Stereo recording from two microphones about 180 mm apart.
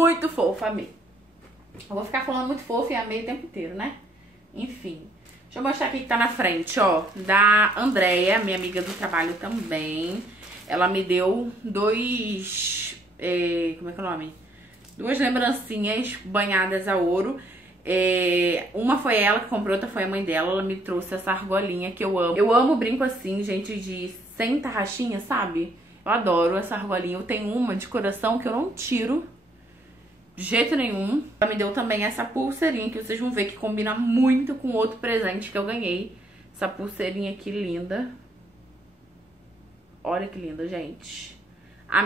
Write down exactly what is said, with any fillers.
Muito fofa, amei. Eu vou ficar falando muito fofo e amei o tempo inteiro, né? Enfim. Deixa eu mostrar aqui que tá na frente, ó. Da Andréia, minha amiga do trabalho também. Ela me deu dois... É, como é que é o nome? Duas lembrancinhas banhadas a ouro. É, uma foi ela que comprou, outra foi a mãe dela. Ela me trouxe essa argolinha que eu amo. Eu amo brinco assim, gente, de sem tarraxinha, sabe? Eu adoro essa argolinha. Eu tenho uma de coração que eu não tiro de jeito nenhum. Ela me deu também essa pulseirinha que vocês vão ver que combina muito com outro presente que eu ganhei. Essa pulseirinha aqui linda. Olha que linda, gente.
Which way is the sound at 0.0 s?
10° right (ahead or behind).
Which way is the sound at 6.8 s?
Centre (ahead or behind).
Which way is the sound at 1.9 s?
15° right (ahead or behind).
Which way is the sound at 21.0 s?
10° right (ahead or behind).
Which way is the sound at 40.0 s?
Centre (ahead or behind).